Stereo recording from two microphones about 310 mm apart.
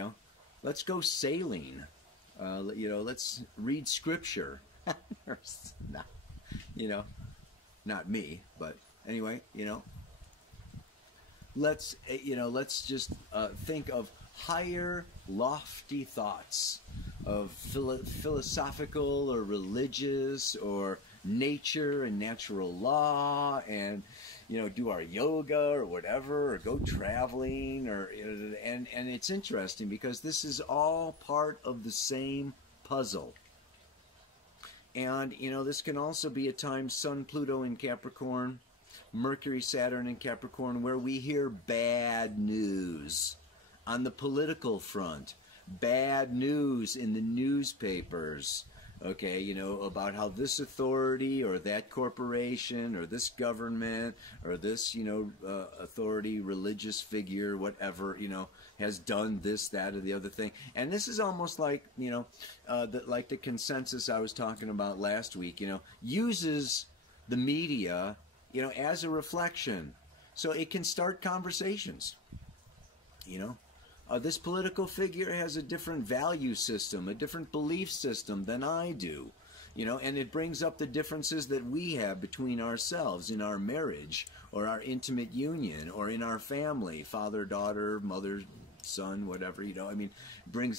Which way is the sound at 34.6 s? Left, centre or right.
Centre.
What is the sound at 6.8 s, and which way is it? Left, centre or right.
Speech, centre.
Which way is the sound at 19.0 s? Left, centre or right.
Left.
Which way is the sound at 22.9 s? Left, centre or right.
Centre.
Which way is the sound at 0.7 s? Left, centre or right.
Centre.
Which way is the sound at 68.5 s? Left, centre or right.
Centre.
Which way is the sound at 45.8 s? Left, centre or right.
Centre.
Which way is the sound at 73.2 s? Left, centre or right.
Centre.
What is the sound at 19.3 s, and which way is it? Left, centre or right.
Speech, centre.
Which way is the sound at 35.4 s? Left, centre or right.
Centre.